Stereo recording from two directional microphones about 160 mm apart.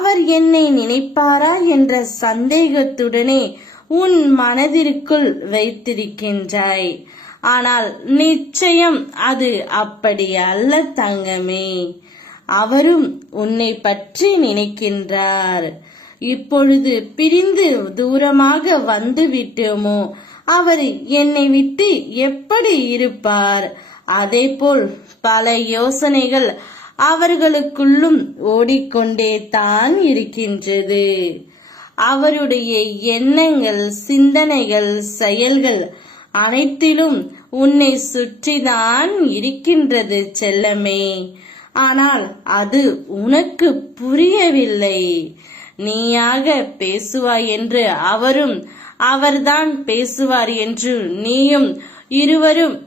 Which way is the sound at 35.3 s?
30° left (ahead or behind).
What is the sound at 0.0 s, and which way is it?
A woman's voice, 20° left (ahead or behind).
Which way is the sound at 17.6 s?
30° left (ahead or behind).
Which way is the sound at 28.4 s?
40° left (ahead or behind).